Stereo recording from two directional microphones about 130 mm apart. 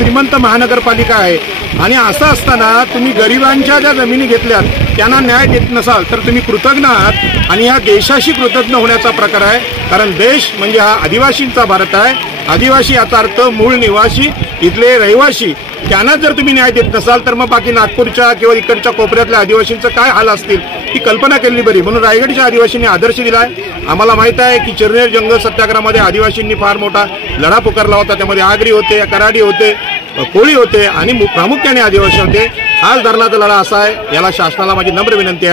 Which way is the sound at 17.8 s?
30° right (ahead or behind).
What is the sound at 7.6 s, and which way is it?
Speech, 35° right (ahead or behind).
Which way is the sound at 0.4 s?
25° right (ahead or behind).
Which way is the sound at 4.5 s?
35° right (ahead or behind).